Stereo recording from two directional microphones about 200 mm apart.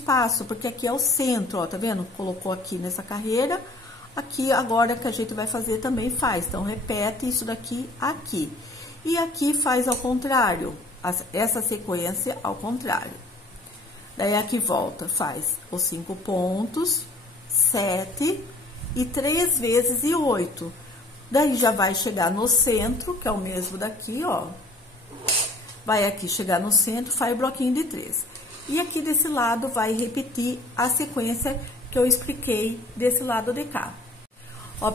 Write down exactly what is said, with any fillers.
espaço, porque aqui é o centro, ó, tá vendo? Colocou aqui nessa carreira, aqui agora que a gente vai fazer também faz. Então, repete isso daqui aqui. E aqui faz ao contrário, essa sequência ao contrário. Daí, aqui volta, faz os cinco pontos, sete e três vezes e oito. Daí, já vai chegar no centro, que é o mesmo daqui, ó. Vai aqui chegar no centro, faz bloquinho de três. E aqui desse lado vai repetir a sequência que eu expliquei desse lado de cá.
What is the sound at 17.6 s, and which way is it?
A woman's voice, 15° left (ahead or behind).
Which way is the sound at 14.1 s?
20° left (ahead or behind).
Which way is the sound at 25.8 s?
15° left (ahead or behind).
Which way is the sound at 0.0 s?
15° left (ahead or behind).